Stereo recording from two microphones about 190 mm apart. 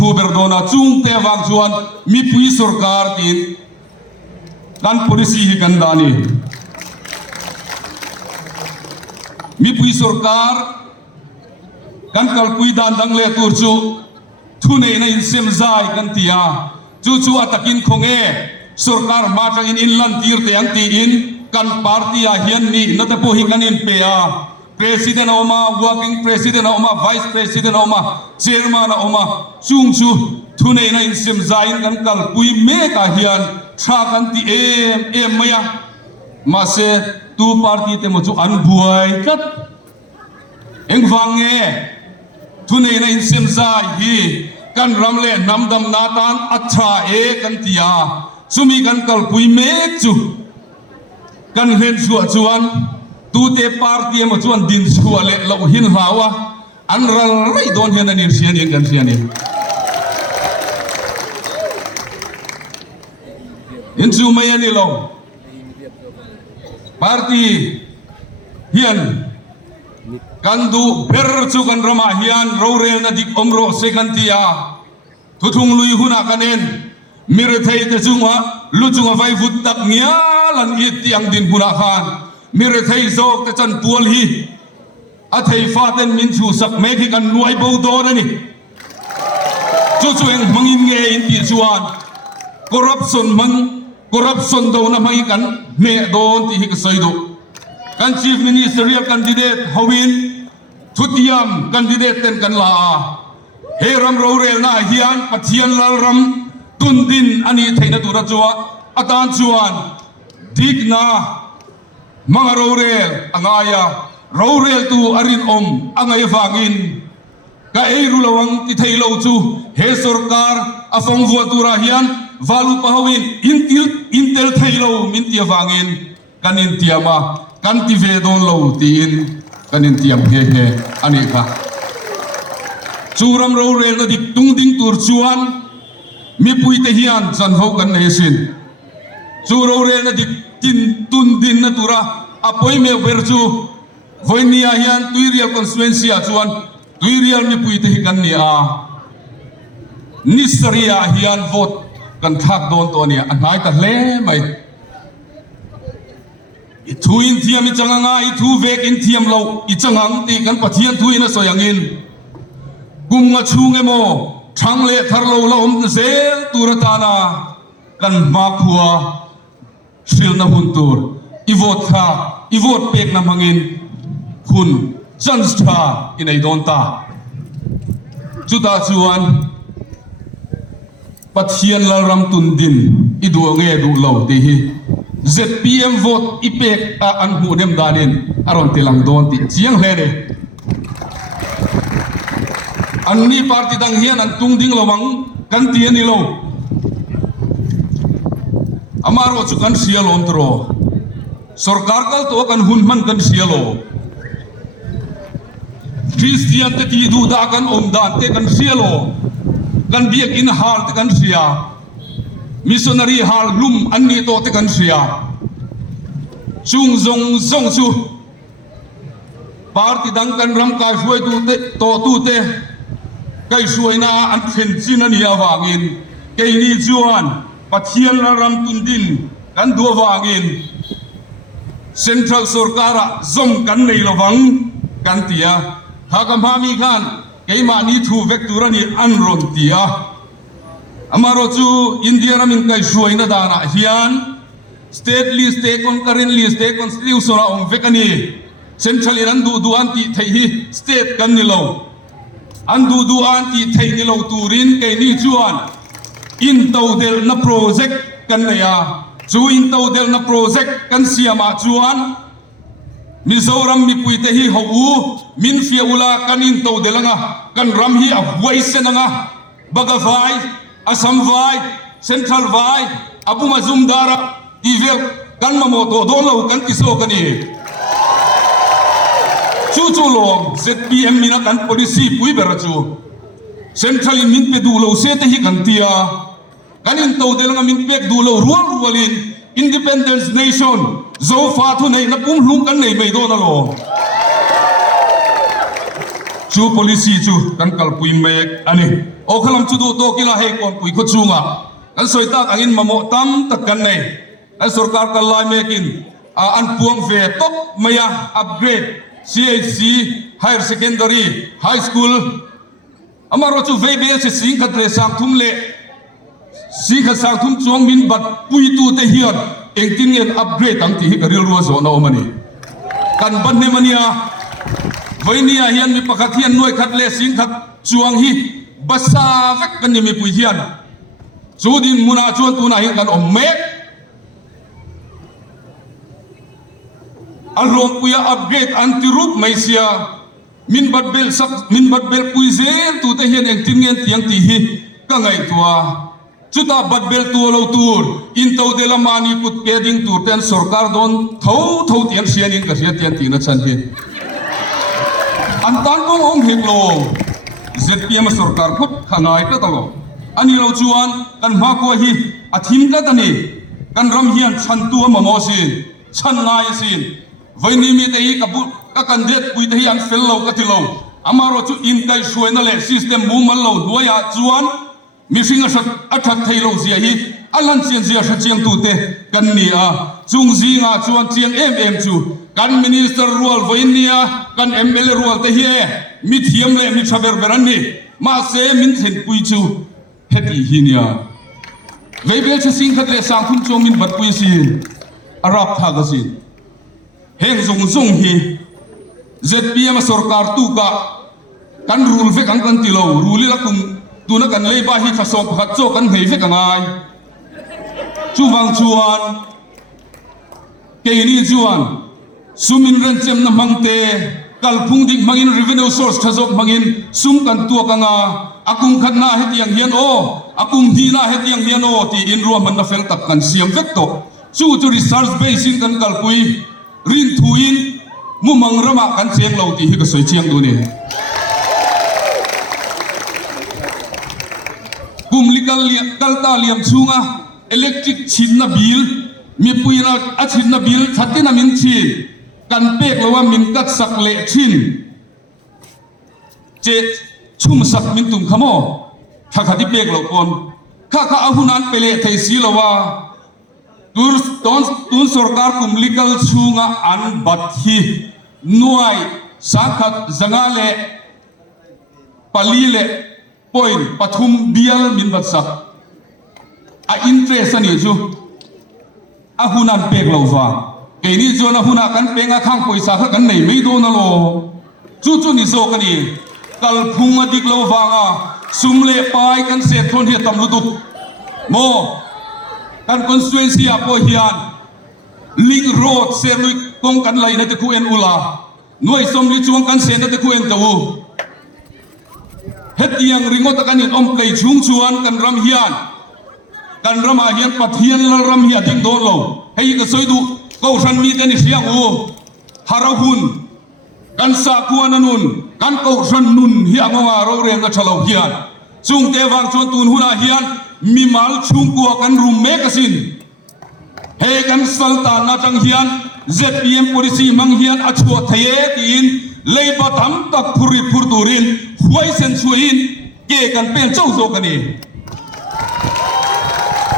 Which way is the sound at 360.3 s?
30° left (ahead or behind).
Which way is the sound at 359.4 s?
30° left (ahead or behind).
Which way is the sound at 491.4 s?
35° left (ahead or behind).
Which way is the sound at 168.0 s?
35° left (ahead or behind).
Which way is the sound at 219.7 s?
30° left (ahead or behind).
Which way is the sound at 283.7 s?
30° left (ahead or behind).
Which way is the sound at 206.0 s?
30° left (ahead or behind).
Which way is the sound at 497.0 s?
30° left (ahead or behind).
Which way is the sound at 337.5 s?
30° left (ahead or behind).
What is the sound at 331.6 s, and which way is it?
A man's voice, 30° left (ahead or behind).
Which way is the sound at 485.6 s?
30° left (ahead or behind).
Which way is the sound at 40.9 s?
30° left (ahead or behind).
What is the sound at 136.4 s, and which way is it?
A man's voice, 30° left (ahead or behind).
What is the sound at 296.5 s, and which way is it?
A man's voice, 30° left (ahead or behind).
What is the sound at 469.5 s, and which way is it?
A man's voice, 30° left (ahead or behind).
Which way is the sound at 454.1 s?
30° left (ahead or behind).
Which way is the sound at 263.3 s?
35° left (ahead or behind).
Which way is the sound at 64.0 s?
30° left (ahead or behind).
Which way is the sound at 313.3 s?
30° left (ahead or behind).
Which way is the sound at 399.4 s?
30° left (ahead or behind).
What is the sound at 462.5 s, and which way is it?
A man's voice, 30° left (ahead or behind).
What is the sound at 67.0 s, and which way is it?
A man's voice, 30° left (ahead or behind).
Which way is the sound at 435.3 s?
30° left (ahead or behind).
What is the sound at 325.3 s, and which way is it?
A man's voice, 30° left (ahead or behind).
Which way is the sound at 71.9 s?
35° left (ahead or behind).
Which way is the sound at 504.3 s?
30° left (ahead or behind).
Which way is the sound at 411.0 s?
30° left (ahead or behind).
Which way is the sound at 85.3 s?
35° left (ahead or behind).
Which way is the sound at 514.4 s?
30° left (ahead or behind).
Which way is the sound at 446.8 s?
30° left (ahead or behind).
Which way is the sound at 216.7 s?
30° left (ahead or behind).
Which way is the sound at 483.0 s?
30° left (ahead or behind).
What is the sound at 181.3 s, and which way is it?
A man's voice, 35° left (ahead or behind).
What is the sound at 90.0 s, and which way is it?
A man's voice, 30° left (ahead or behind).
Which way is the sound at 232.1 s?
35° left (ahead or behind).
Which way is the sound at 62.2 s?
50° left (ahead or behind).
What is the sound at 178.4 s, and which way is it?
A man's voice, 30° left (ahead or behind).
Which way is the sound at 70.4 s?
30° left (ahead or behind).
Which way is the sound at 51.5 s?
35° left (ahead or behind).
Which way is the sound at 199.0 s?
35° left (ahead or behind).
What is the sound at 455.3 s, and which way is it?
A man's voice, 30° left (ahead or behind).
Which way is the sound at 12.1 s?
30° left (ahead or behind).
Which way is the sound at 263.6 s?
30° left (ahead or behind).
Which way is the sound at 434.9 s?
50° left (ahead or behind).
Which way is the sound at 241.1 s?
30° left (ahead or behind).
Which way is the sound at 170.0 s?
35° left (ahead or behind).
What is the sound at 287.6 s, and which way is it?
A man's voice, 35° left (ahead or behind).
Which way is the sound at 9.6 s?
30° left (ahead or behind).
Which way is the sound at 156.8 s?
30° left (ahead or behind).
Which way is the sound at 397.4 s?
30° left (ahead or behind).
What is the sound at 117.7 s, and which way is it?
A man's voice, 30° left (ahead or behind).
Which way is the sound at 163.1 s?
30° left (ahead or behind).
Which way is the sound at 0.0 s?
30° left (ahead or behind).